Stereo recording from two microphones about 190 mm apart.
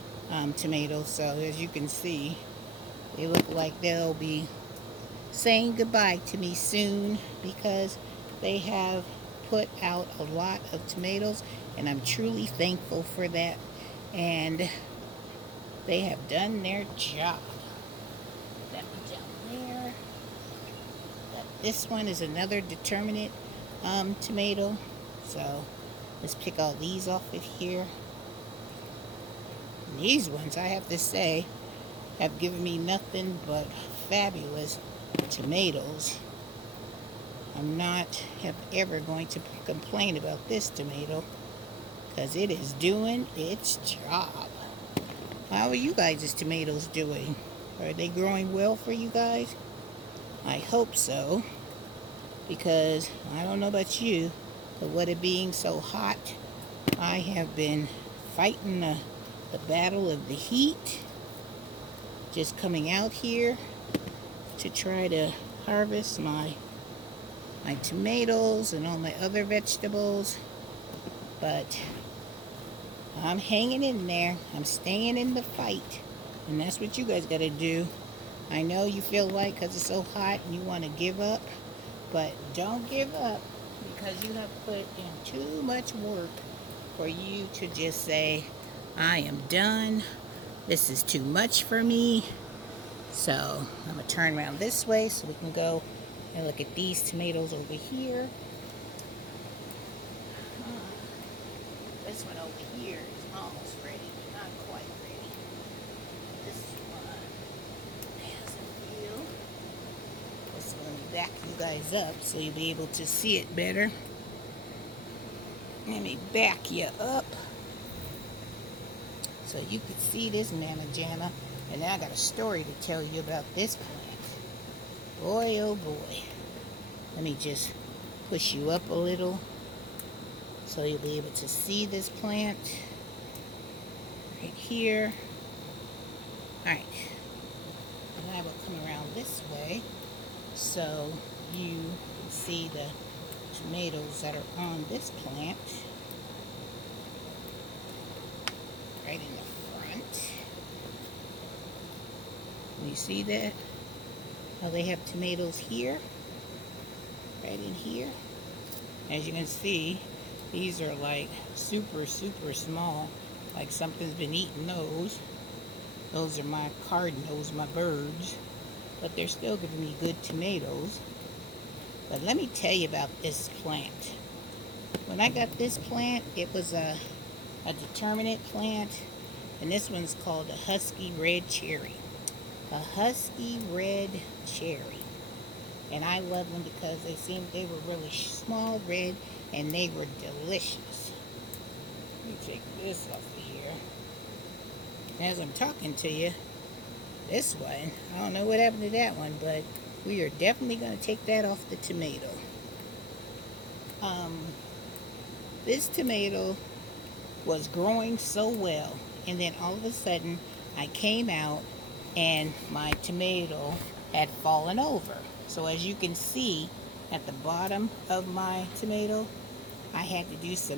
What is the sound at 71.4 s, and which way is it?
Speech, 40° right (ahead or behind).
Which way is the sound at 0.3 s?
40° right (ahead or behind).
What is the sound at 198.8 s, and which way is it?
Speech, 40° left (ahead or behind).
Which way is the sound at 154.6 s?
40° left (ahead or behind).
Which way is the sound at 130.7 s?
30° left (ahead or behind).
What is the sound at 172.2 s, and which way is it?
Speech, 35° left (ahead or behind).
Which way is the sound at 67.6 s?
40° right (ahead or behind).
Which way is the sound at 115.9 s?
35° left (ahead or behind).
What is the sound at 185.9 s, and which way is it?
Speech, 35° left (ahead or behind).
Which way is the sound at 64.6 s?
45° right (ahead or behind).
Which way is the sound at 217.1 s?
35° left (ahead or behind).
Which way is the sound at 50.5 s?
45° right (ahead or behind).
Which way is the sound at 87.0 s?
55° right (ahead or behind).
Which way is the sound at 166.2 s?
35° left (ahead or behind).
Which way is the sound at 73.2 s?
35° right (ahead or behind).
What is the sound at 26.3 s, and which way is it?
Speech, 35° right (ahead or behind).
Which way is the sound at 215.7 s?
90° left.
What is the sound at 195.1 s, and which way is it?
Speech, 40° left (ahead or behind).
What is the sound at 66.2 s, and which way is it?
Air conditioning, 45° right (ahead or behind).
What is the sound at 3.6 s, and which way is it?
Speech, 40° right (ahead or behind).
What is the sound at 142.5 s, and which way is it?
Speech, 30° left (ahead or behind).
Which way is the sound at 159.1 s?
40° left (ahead or behind).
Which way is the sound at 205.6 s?
40° left (ahead or behind).